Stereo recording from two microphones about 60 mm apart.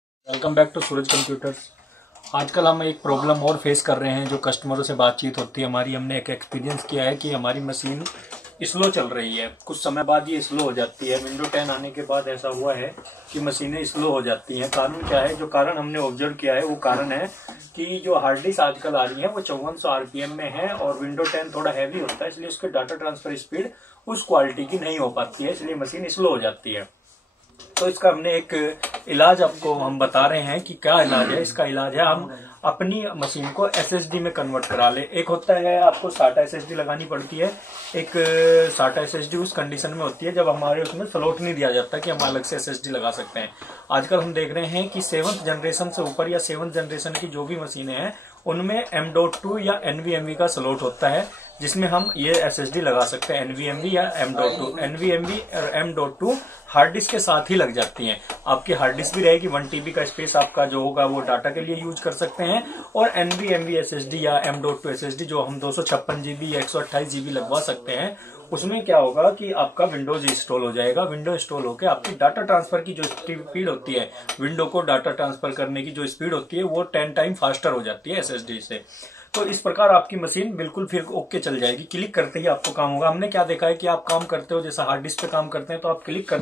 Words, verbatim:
Welcome back to Suraj computers. आजकल हम एक प्रॉब्लम और फेस कर रहे हैं जो कस्टमरों से बातचीत होती है हमारी। हमने एक एक्सपीरियंस किया है कि हमारी मशीन स्लो चल रही है, कुछ समय बाद ये स्लो हो जाती है। विंडो टेन आने के बाद ऐसा हुआ है कि मशीनें स्लो हो जाती हैं। कारण क्या है? जो कारण हमने ऑब्जर्व किया है वो कारण है कि जो हार्ड डिस्क आजकल आ रही है वो चौवन सौ आरपीएम में है और विंडो टेन थोड़ा हैवी होता है, इसलिए उसके डाटा ट्रांसफर स्पीड उस क्वालिटी की नहीं हो पाती है, इसलिए मशीन स्लो हो जाती है। तो इसका हमने एक इलाज आपको हम बता रहे हैं कि क्या इलाज है। इसका इलाज है हम अपनी मशीन को एसएसडी में कन्वर्ट करा ले। एक होता है आपको साटा एसएसडी लगानी पड़ती है, एक साटा एसएसडी उस कंडीशन में होती है जब हमारे उसमें स्लॉट नहीं दिया जाता कि हम अलग से एसएसडी लगा सकते हैं। आजकल हम देख रहे हैं कि सेवंथ जनरेशन से ऊपर या सेवंथ जनरेशन की जो भी मशीनें हैं उनमें एम डॉट टू या एनवीएमवी का स्लॉट होता है जिसमें हम ये एसएसडी लगा सकते हैं, एनवीएमवी या एम डॉट टू। एनवीएमवी और M dot to hard disk के साथ ही लग जाती हैं। आपकी हार्ड डिस्क भी रहेगी, वन टीबी का स्पेस आपका जो होगा वो डाटा के लिए यूज कर सकते हैं। और एनवीएमवी एसएसडी या एम डॉट टू एसएसडी जो हम दो सौ छप्पन जीबी या एक सौ अट्ठाईस जीबी लगवा सकते हैं, उसमें क्या होगा कि आपका विंडोज इंस्टॉल हो जाएगा। विंडो इंस्टॉल होकर आपकी डाटा ट्रांसफर की जो स्पीड होती है, विंडो को डाटा ट्रांसफर करने की जो स्पीड होती है वो टेन टाइम फास्टर हो जाती है एसएसडी से। तो इस प्रकार आपकी मशीन बिल्कुल फिर ओके चल जाएगी। क्लिक करते ही आपको काम होगा। हमने क्या देखा है कि आप काम करते हो, जैसा हार्ड डिस्क पे काम करते हैं तो आप क्लिक करते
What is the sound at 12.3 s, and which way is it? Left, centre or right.
Speech, left.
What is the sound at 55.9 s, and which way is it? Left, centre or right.
Speech, left.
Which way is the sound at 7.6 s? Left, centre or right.
Left.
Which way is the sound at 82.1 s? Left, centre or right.
Left.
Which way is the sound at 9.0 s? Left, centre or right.
Left.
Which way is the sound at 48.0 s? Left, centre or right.
Left.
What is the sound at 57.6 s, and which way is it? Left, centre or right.
Speech, left.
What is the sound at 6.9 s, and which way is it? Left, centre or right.
Speech, left.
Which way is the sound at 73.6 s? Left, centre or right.
Left.